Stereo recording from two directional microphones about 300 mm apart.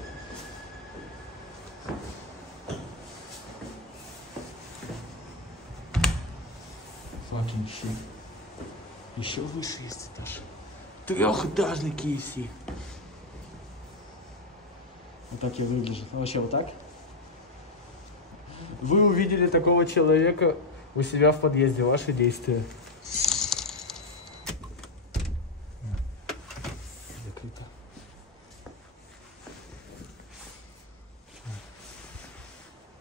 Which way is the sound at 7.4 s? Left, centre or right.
Centre.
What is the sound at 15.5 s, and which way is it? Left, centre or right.
A man's voice, centre.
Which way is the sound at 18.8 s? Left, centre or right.
Left.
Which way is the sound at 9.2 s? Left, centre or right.
Centre.